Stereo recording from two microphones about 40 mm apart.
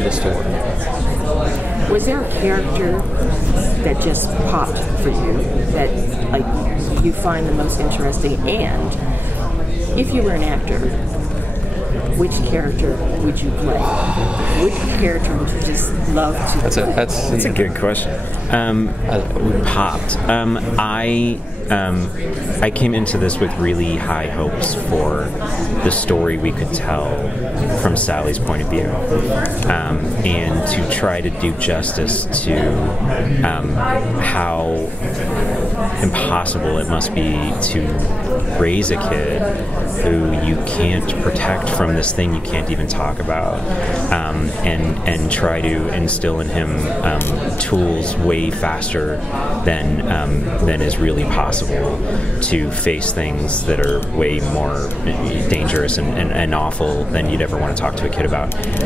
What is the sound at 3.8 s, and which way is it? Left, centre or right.
Speech, right.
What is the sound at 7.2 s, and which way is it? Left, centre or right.
Speech, right.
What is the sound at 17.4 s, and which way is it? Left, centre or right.
Speech, left.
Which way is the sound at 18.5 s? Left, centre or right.
Left.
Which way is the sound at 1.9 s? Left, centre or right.
Right.